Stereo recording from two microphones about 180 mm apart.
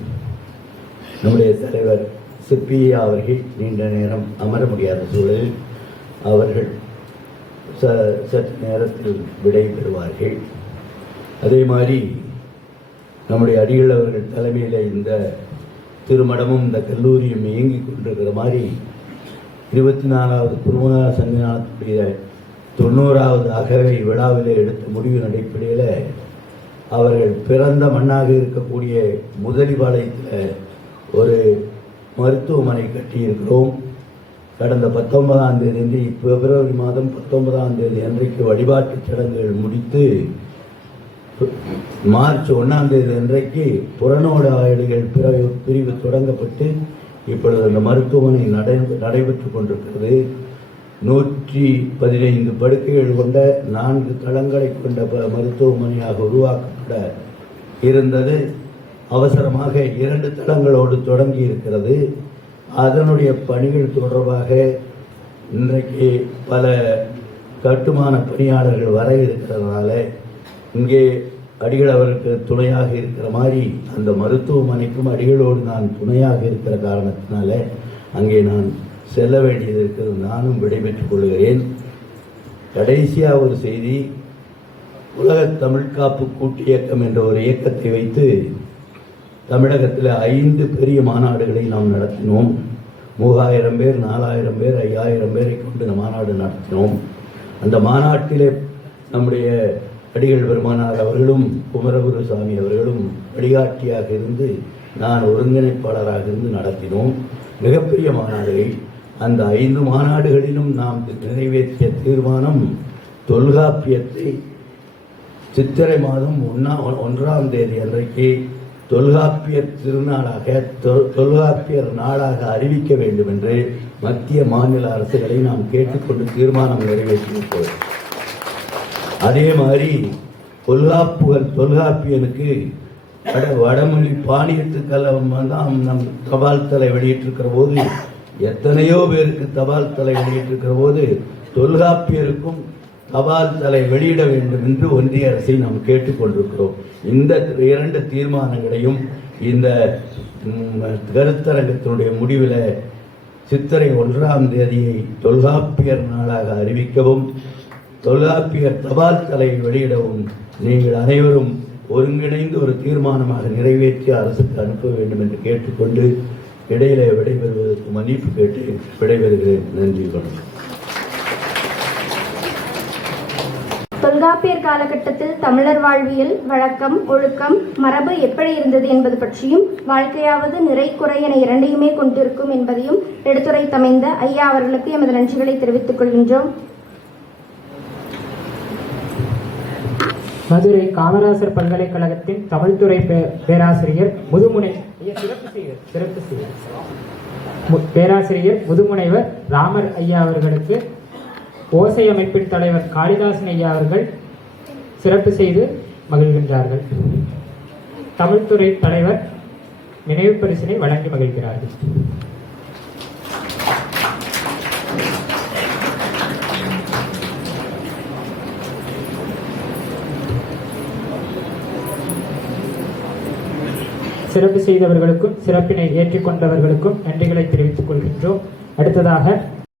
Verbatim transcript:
நம்முடைய தலைவர் சிற்பியா அவர்கள் நீண்ட நேரம் அமர முடியாத சூழலில் அவர்கள் ச சற்று நேரத்தில் விடை பெறுவார்கள். அதே மாதிரி நம்முடைய அடிகள் அவர்கள் தலைமையில் இந்த திருமணமும் இந்த கல்லூரியும் இயங்கி கொண்டிருக்கிற மாதிரி இருபத்தி நாலாவது குருமகா சன்னிதானத்துடைய தொண்ணூறாவது அகவை விழாவிலே எடுத்த முடிவின் அடிப்படையில் அவர்கள் பிறந்த மண்ணாக இருக்கக்கூடிய முதலிபாளையத்தில் ஒரு மருத்துவமனை கட்டியிருக்கிறோம். கடந்த பத்தொன்பதாம் தேதி அன்று பிப்ரவரி மாதம் பத்தொன்பதாம் தேதி அன்றைக்கு வழிபாட்டு சடங்குகள் முடித்து மார்ச் ஒன்றாம் தேதி அன்றைக்கு புறநோயாளிகள் பிரிவு தொடங்கப்பட்டு இப்பொழுது அந்த மருத்துவமனை நடை நடைபெற்று கொண்டிருக்கிறது. நூற்றி பதினைந்து படுக்கைகள் கொண்ட நான்கு தளங்களை கொண்ட மருத்துவமனையாக உருவாக்கப்பட இருந்தது. அவசரமாக இரண்டு தளங்களோடு தொடங்கி இருக்கிறது. அதனுடைய பணிகள் தொடர்பாக இன்றைக்கு பல கட்டுமான பணியாளர்கள் வர இருக்கிறதுனால இங்கே அடிகள் அவருக்கு துணையாக இருக்கிற மாதிரி அந்த மருத்துவமனைக்கும் அடிகளோடு நான் துணையாக இருக்கிற காரணத்தினால அங்கே நான் செல்ல வேண்டியது இருக்கிறது. நானும் விடைபெற்றுக் கொள்கிறேன். கடைசியாக ஒரு செய்தி, உலக தமிழ் காப்பு கூட்டு இயக்கம் என்ற ஒரு இயக்கத்தை வைத்து தமிழகத்தில் ஐந்து பெரிய மாநாடுகளை நாம் நடத்தினோம். மூவாயிரம் பேர் நாலாயிரம் பேர் ஐயாயிரம் பேரை கொண்டு இந்த மாநாடு நடத்தினோம். அந்த மாநாட்டிலே நம்முடைய அடிகள் பெருமானார் அவர்களும் குமரகுருசாமி அவர்களும் வழிகாட்டியாக இருந்து நான் ஒருங்கிணைப்பாளராக இருந்து நடத்தினோம் மிகப்பெரிய மாநாடுகள். அந்த ஐந்து மாநாடுகளிலும் நாம் நிறைவேற்றிய தீர்மானம் தொல்காப்பியத்தை சித்திரை மாதம் ஒன்னா ஒன்றாம் தேதி அன்றைக்கு தொல்காப்பியர் திருநாளாக தொல்காப்பியர் நாளாக அறிவிக்க வேண்டும் என்று மத்திய மாநில அரசுகளை நாம் கேட்டுக்கொண்டு தீர்மானம் நிறைவேற்றியிருக்கிறோம். அதே மாதிரி தொல்காப்புகள் தொல்காப்பியனுக்கு வட வடமொழி பாணியத்துக்கெல்லாம் தான் நம் தபால் தலை வெளியிட்டிருக்கிற போது எத்தனையோ பேருக்கு தபால் தலை வெளியிட்டிருக்கிற போது தொல்காப்பியருக்கும் தபால் தலை வெளியிட வேண்டும் என்று ஒன்றிய அரசை நாம் கேட்டுக்கொண்டிருக்கிறோம். இந்த இரண்டு தீர்மானங்களையும் இந்த கருத்தரங்கத்தினுடைய முடிவில் சித்திரை ஒன்றாம் தேதியை தொல்காப்பியர் நாளாக அறிவிக்கவும் தொல்காப்பியர் தபால் தலை வெளியிடவும் நீங்கள் அனைவரும் ஒருங்கிணைந்து ஒரு தீர்மானமாக நிறைவேற்றி அரசுக்கு அனுப்ப வேண்டும் என்று கேட்டுக்கொண்டு இடையிலே விடைபெறுவதற்கு மன்னிப்பு கேட்டு விடைபெறுகிறேன். நன்றி, வணக்கம். தொல்காப்பியர் காலகட்டத்தில் தமிழர் வாழ்வியல், வழக்கம், ஒழுக்கம், மரபு எப்படி இருந்தது என்பது பற்றியும் வாழ்க்கையாவது நிறை குறை என இரண்டையுமே கொண்டிருக்கும் என்பதையும் எடுத்துரைத்தமைந்த ஐயா அவர்களுக்கு எமது நன்றிகளை தெரிவித்துக் கொள்கின்றோம். மதுரை காமராசர் பல்கலைக்கழகத்தின் தமிழ்துறை பேராசிரியர் முதுமுனை சிறப்பு பேராசிரியர் முதுமுனைவர் ராமர் ஐயா அவர்களுக்கு ஓசை அமைப்பின் தலைவர் காளிதாசன் ஐயா அவர்கள் சிறப்பு செய்து மகிழ்கின்றார்கள். தமிழ்துறை தலைவர் நினைவு பரிசினை வழங்கி மகிழ்கிறார்கள். சிறப்பு செய்தவர்களுக்கும் சிறப்பினை ஏற்றுக்கொண்டவர்களுக்கும் நன்றிகளை தெரிவித்துக் கொள்கின்றோம். அடுத்ததாக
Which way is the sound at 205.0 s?
25° left (ahead or behind).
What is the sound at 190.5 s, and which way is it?
Speech, 20° left (ahead or behind).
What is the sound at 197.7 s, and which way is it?
Speech, 15° left (ahead or behind).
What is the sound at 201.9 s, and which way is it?
Speech, 25° left (ahead or behind).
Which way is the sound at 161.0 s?
30° left (ahead or behind).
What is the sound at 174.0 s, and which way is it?
A woman's voice, 15° left (ahead or behind).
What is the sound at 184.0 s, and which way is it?
Speech, 15° left (ahead or behind).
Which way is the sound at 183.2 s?
15° left (ahead or behind).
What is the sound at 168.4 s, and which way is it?
A man's voice, 30° left (ahead or behind).